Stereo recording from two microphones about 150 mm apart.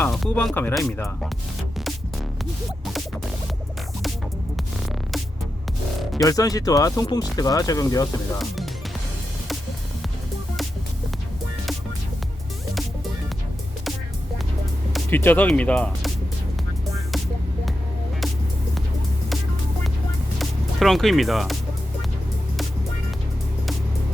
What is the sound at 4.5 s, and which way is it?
Music, centre (ahead or behind).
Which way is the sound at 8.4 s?
Centre (ahead or behind).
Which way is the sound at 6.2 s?
25° left (ahead or behind).